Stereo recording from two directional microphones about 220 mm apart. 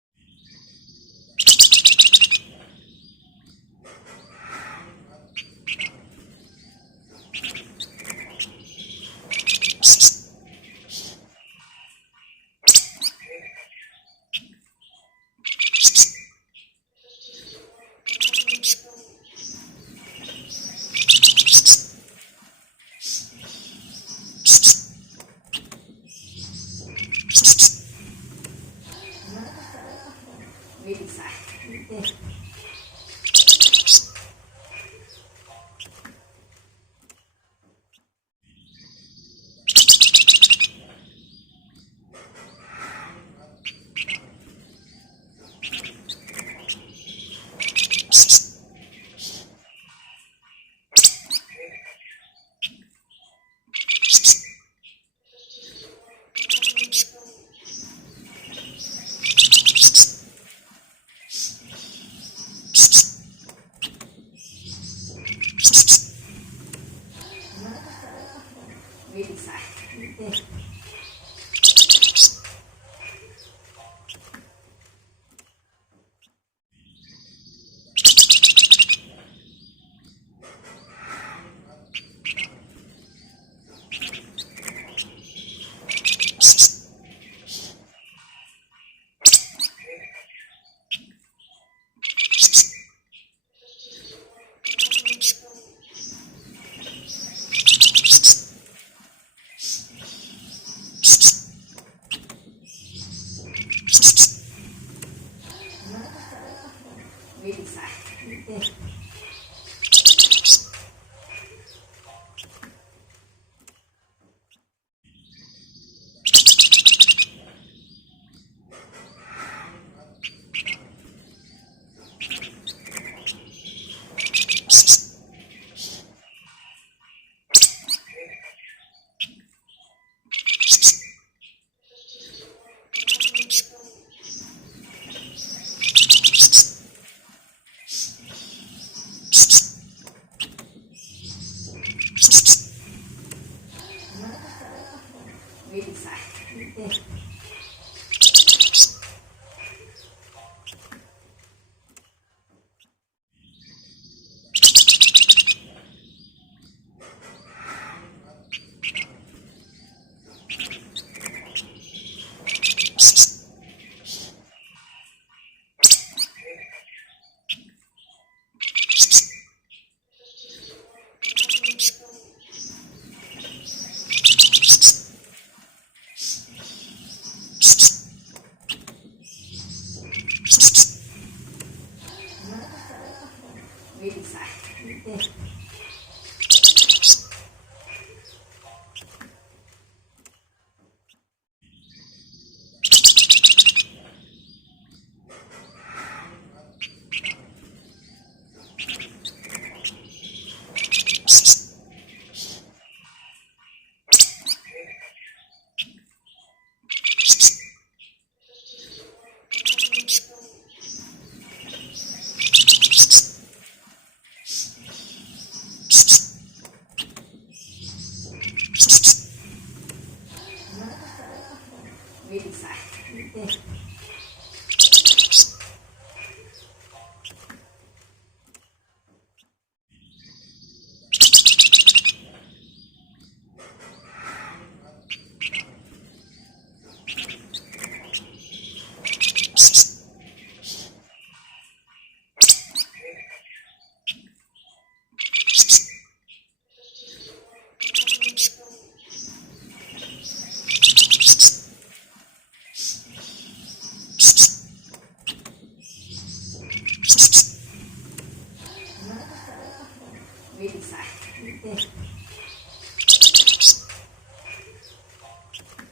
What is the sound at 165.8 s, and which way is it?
Bird, 30° right (ahead or behind).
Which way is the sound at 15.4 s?
25° right (ahead or behind).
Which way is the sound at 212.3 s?
30° right (ahead or behind).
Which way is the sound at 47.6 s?
30° right (ahead or behind).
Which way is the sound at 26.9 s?
15° right (ahead or behind).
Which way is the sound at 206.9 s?
25° right (ahead or behind).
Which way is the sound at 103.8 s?
20° right (ahead or behind).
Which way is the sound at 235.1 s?
30° right (ahead or behind).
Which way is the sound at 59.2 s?
30° right (ahead or behind).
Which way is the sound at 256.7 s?
15° right (ahead or behind).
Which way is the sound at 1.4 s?
30° right (ahead or behind).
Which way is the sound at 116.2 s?
25° right (ahead or behind).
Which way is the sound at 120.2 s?
30° right (ahead or behind).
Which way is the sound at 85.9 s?
30° right (ahead or behind).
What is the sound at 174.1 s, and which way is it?
Chirp, 30° right (ahead or behind).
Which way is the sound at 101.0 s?
25° right (ahead or behind).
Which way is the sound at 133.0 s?
30° right (ahead or behind).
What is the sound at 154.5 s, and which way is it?
Bird, 25° right (ahead or behind).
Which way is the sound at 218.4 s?
15° right (ahead or behind).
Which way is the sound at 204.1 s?
30° right (ahead or behind).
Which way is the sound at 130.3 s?
25° right (ahead or behind).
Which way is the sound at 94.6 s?
30° right (ahead or behind).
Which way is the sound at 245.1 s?
25° right (ahead or behind).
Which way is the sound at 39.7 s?
30° right (ahead or behind).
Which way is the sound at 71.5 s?
20° right (ahead or behind).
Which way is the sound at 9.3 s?
30° right (ahead or behind).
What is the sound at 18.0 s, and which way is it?
Bird, 30° right (ahead or behind).